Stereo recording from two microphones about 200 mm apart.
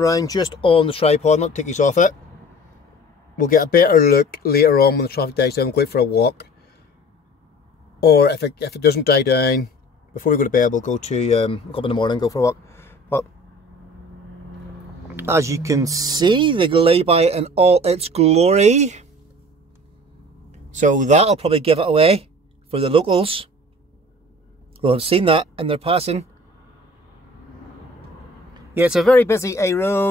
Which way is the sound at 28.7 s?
5° right (ahead or behind).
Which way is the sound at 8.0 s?
55° left (ahead or behind).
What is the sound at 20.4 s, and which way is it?
Speech, 40° right (ahead or behind).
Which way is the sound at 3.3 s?
45° left (ahead or behind).